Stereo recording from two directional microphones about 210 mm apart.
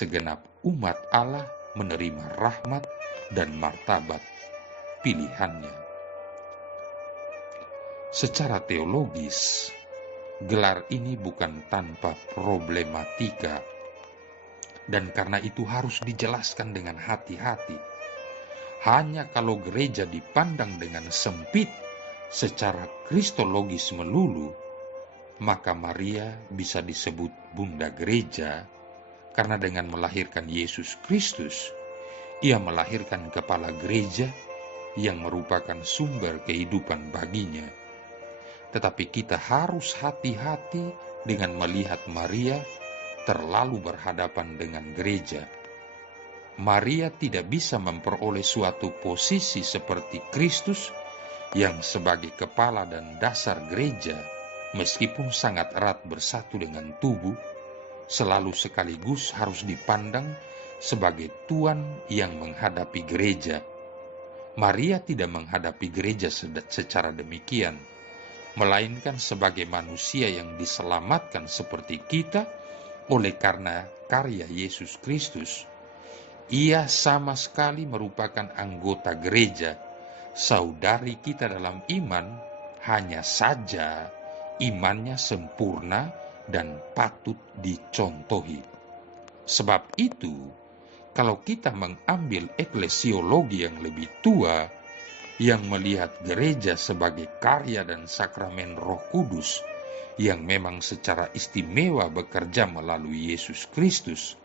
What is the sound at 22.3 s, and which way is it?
Speech, 35° right (ahead or behind).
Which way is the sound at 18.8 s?
35° right (ahead or behind).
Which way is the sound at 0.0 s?
35° right (ahead or behind).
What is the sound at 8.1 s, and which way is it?
Speech, 35° right (ahead or behind).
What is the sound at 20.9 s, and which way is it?
Music, 35° right (ahead or behind).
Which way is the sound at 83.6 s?
35° right (ahead or behind).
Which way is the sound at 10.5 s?
35° right (ahead or behind).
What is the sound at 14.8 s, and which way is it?
Speech, 35° right (ahead or behind).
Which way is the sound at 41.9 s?
40° right (ahead or behind).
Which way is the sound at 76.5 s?
35° right (ahead or behind).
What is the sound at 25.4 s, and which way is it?
Speech, 40° right (ahead or behind).